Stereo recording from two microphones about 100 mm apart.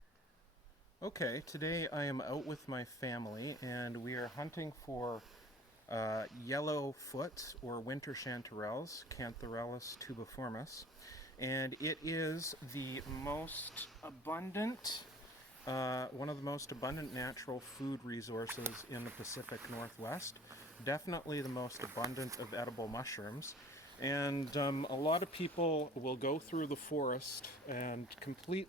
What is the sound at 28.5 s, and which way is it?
Speech, 90° left.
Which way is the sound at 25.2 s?
70° left (ahead or behind).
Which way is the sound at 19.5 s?
40° left (ahead or behind).